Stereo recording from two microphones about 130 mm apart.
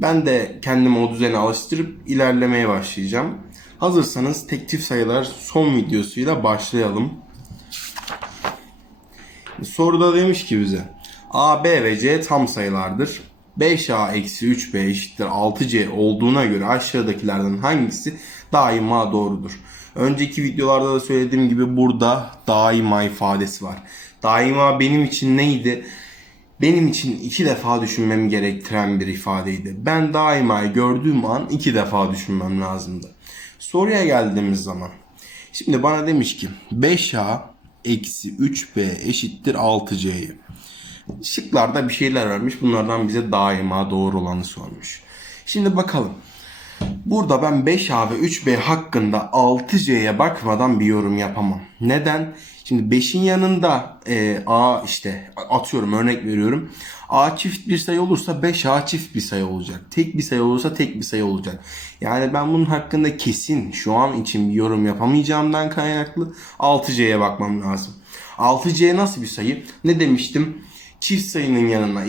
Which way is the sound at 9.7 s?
30° right (ahead or behind).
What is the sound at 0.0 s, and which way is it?
Speech, 20° right (ahead or behind).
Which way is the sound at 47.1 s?
25° right (ahead or behind).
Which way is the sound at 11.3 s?
30° right (ahead or behind).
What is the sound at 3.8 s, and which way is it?
A man's voice, 30° right (ahead or behind).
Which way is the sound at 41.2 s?
30° right (ahead or behind).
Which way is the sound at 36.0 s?
35° right (ahead or behind).